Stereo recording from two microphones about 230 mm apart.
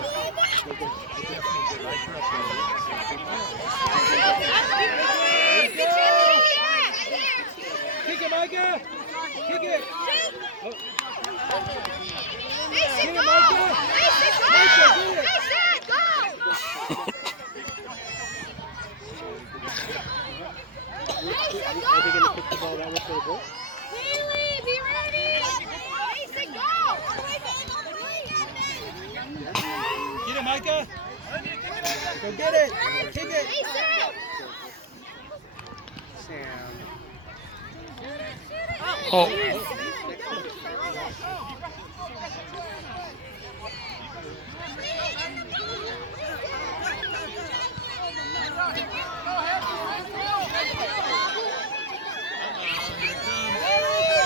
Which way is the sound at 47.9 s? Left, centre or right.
Left.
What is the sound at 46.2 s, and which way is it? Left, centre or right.
Music, left.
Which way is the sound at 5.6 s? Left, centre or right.
Right.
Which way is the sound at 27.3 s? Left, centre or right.
Left.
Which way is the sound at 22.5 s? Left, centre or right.
Left.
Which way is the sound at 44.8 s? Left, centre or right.
Left.